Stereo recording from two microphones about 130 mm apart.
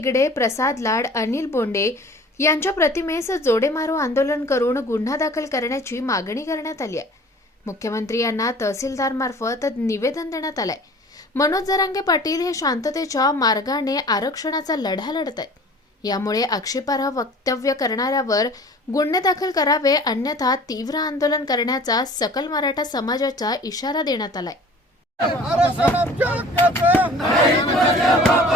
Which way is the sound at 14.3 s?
30° left (ahead or behind).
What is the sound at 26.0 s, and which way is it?
Speech, 10° right (ahead or behind).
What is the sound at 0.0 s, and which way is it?
A woman's voice, 20° left (ahead or behind).